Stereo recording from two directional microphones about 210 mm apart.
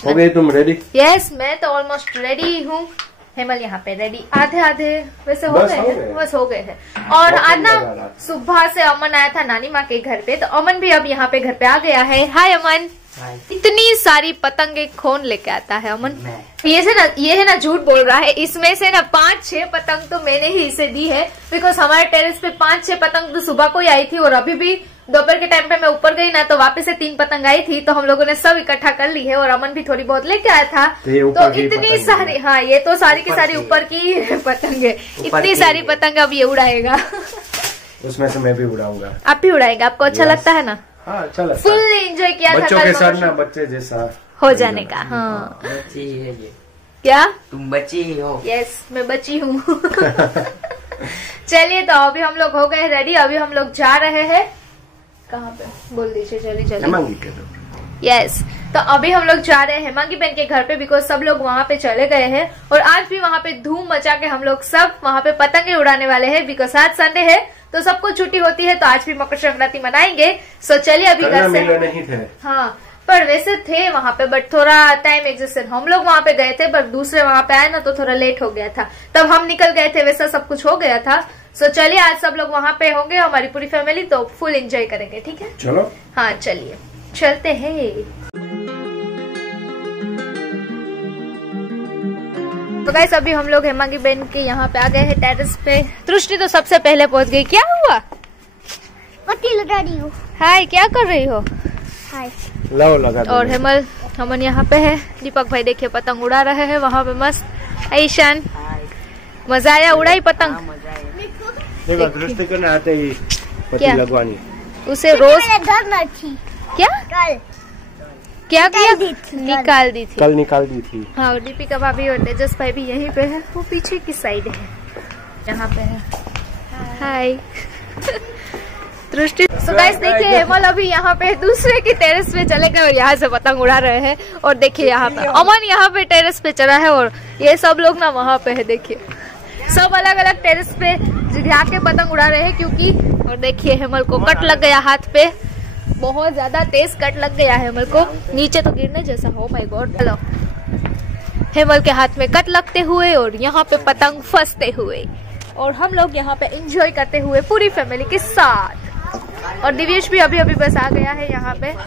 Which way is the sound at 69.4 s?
10° left (ahead or behind).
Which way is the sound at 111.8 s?
25° left (ahead or behind).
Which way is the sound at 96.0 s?
Centre (ahead or behind).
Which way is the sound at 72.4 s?
10° left (ahead or behind).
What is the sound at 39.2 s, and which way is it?
Speech, 5° right (ahead or behind).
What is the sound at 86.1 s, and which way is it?
A woman's voice, centre (ahead or behind).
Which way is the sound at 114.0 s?
45° left (ahead or behind).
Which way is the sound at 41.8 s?
10° left (ahead or behind).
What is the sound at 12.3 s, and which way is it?
A woman's voice, centre (ahead or behind).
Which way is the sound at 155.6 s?
25° left (ahead or behind).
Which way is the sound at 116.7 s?
5° right (ahead or behind).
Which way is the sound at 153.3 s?
25° right (ahead or behind).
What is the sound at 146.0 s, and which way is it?
Speech, 20° right (ahead or behind).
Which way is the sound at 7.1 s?
5° left (ahead or behind).